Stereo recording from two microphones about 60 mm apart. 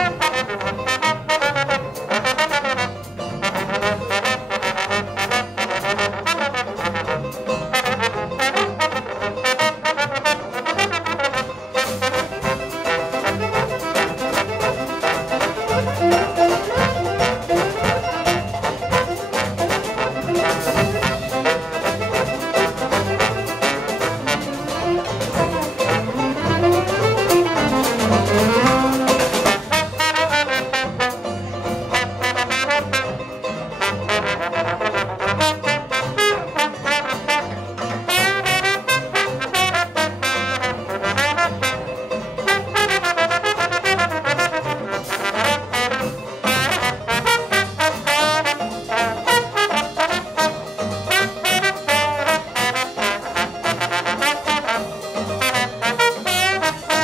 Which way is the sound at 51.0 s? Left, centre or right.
Centre.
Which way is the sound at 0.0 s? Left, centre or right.
Centre.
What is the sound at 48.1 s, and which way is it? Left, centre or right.
Trombone, centre.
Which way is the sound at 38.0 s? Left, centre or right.
Centre.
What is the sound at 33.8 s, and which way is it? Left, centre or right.
Brass instrument, centre.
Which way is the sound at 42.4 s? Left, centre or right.
Centre.